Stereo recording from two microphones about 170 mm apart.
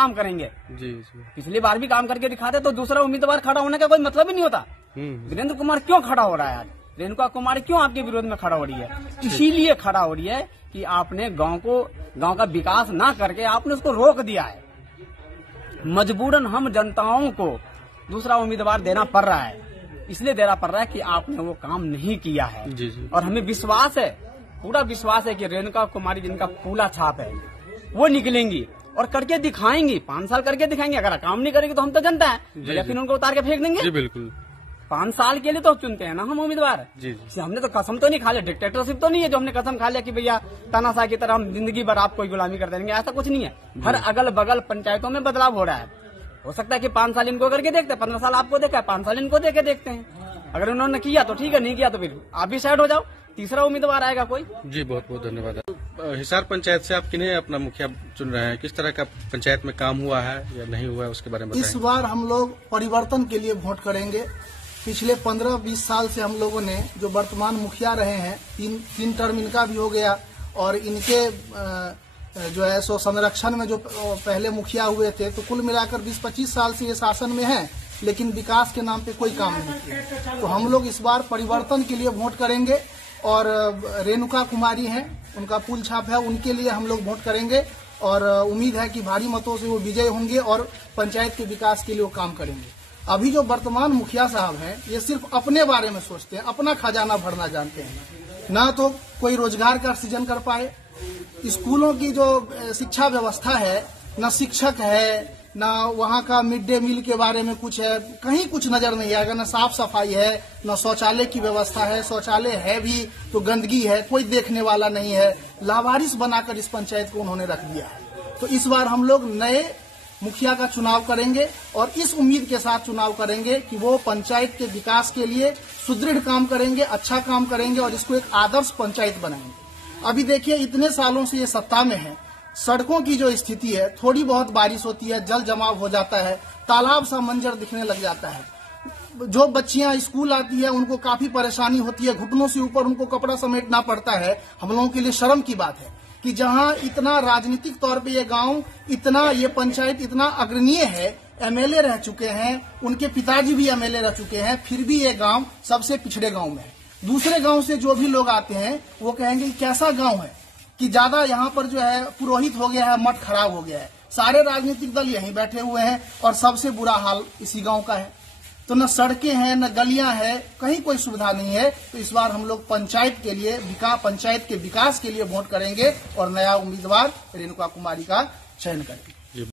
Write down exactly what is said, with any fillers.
काम करेंगे जी। पिछली बार भी काम करके दिखाते तो दूसरा उम्मीदवार खड़ा होने का कोई मतलब ही नहीं होता। वीरेंद्र कुमार क्यों खड़ा हो रहा है आज? रेणुका कुमारी क्यों आपके विरोध में खड़ा हो रही है? इसीलिए खड़ा हो रही है कि आपने गांव को गांव का विकास ना करके आपने उसको रोक दिया है। मजबूरन हम जनताओं को दूसरा उम्मीदवार देना पड़ रहा है, इसलिए देना पड़ रहा है कि आपने वो काम नहीं किया है। जी जी। और हमें विश्वास है, पूरा विश्वास है कि रेणुका कुमारी जिनका पूरा छाप है वो निकलेंगी और करके दिखाएंगी। पांच साल करके दिखाएंगे। अगर काम नहीं करेंगे तो हम तो जनता है, लेकिन उनको उतार के फेंक देंगे। जी बिल्कुल। पांच साल के लिए तो चुनते हैं ना हम उम्मीदवार। जी जी। हमने तो कसम तो नहीं खा लिया, डिक्टेटरशिप तो नहीं है जो हमने कसम खा लिया कि भैया तानाशाह की तरह हम जिंदगी भर आपको गुलामी कर देंगे। ऐसा कुछ नहीं है। हर अगल बगल पंचायतों में बदलाव हो रहा है। हो सकता है कि पांच साल इनको करके देखते हैं, पंद्रह साल आपको देखा है, पांच साल इनको देके देखते हैं। अगर उन्होंने किया तो ठीक है, नहीं किया तो फिर आप भी साइड हो जाओ, तीसरा उम्मीदवार आएगा कोई। जी बहुत बहुत धन्यवाद। हिसार पंचायत से आप किन्हें अपना मुखिया चुन रहे हैं? किस तरह का पंचायत में काम हुआ है या नहीं हुआ है उसके बारे में बताएं। इस बार हम लोग परिवर्तन के लिए वोट करेंगे। पिछले पंद्रह बीस साल से हम लोगों ने जो वर्तमान मुखिया रहे हैं, तीन तीन टर्म इनका भी हो गया और इनके जो है सो संरक्षण में जो पहले मुखिया हुए थे, तो कुल मिलाकर बीस पच्चीस साल से ये शासन में है, लेकिन विकास के नाम पे कोई काम नहीं किया। तो हम लोग इस बार परिवर्तन के लिए वोट करेंगे और रेणुका कुमारी हैं, उनका पुल छाप है, उनके लिए हम लोग वोट करेंगे और उम्मीद है कि भारी मतों से वो विजय होंगे और पंचायत के विकास के लिए वो काम करेंगे। अभी जो वर्तमान मुखिया साहब हैं, ये सिर्फ अपने बारे में सोचते हैं, अपना खजाना भरना जानते हैं। ना तो कोई रोजगार का सृजन कर पाए। स्कूलों की जो शिक्षा व्यवस्था है, न शिक्षक है, न वहाँ का मिड डे मील के बारे में कुछ है, कहीं कुछ नजर नहीं आएगा। न साफ सफाई है, न शौचालय की व्यवस्था है। शौचालय है भी तो गंदगी है, कोई देखने वाला नहीं है। लावारिस बनाकर इस पंचायत को उन्होंने रख दिया है। तो इस बार हम लोग नए मुखिया का चुनाव करेंगे और इस उम्मीद के साथ चुनाव करेंगे कि वो पंचायत के विकास के लिए सुदृढ़ काम करेंगे, अच्छा काम करेंगे और इसको एक आदर्श पंचायत बनाएंगे। अभी देखिए, इतने सालों से ये सत्ता में है, सड़कों की जो स्थिति है, थोड़ी बहुत बारिश होती है, जल जमाव हो जाता है, तालाब सा मंजर दिखने लग जाता है। जो बच्चियां स्कूल आती है उनको काफी परेशानी होती है, घुटनों से ऊपर उनको कपड़ा समेटना पड़ता है। हम लोगों के लिए शर्म की बात है कि जहां इतना राजनीतिक तौर पे ये गांव, इतना ये पंचायत इतना अग्रणीय है, एमएलए रह चुके हैं, उनके पिताजी भी एमएलए रह चुके हैं, फिर भी ये गांव सबसे पिछड़े गांव में है। दूसरे गांव से जो भी लोग आते हैं वो कहेंगे कि कैसा गांव है कि ज्यादा यहाँ पर जो है पुरोहित हो गया है, मठ खराब हो गया है, सारे राजनीतिक दल यहीं बैठे हुए हैं और सबसे बुरा हाल इसी गांव का है। तो न सड़कें हैं, न गलियां हैं, कहीं कोई सुविधा नहीं है। तो इस बार हम लोग पंचायत के लिए विकास पंचायत के विकास के लिए वोट करेंगे और नया उम्मीदवार रेणुका कुमारी का चयन करेंगे।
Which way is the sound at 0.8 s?
Centre (ahead or behind).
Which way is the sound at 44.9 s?
10° left (ahead or behind).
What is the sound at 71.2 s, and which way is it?
Speech, centre (ahead or behind).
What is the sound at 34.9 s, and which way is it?
Speech, 10° left (ahead or behind).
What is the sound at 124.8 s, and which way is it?
A man's voice, 5° left (ahead or behind).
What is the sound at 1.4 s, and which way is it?
Speech, 10° left (ahead or behind).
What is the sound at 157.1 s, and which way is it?
A man's voice, 5° left (ahead or behind).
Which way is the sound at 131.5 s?
10° left (ahead or behind).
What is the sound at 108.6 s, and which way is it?
Speech, centre (ahead or behind).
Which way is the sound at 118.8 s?
5° left (ahead or behind).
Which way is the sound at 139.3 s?
5° left (ahead or behind).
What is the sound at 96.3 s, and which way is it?
A man's voice, centre (ahead or behind).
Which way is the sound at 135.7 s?
5° left (ahead or behind).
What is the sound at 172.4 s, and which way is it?
A man's voice, 5° left (ahead or behind).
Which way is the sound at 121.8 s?
5° left (ahead or behind).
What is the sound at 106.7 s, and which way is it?
Speech, 35° left (ahead or behind).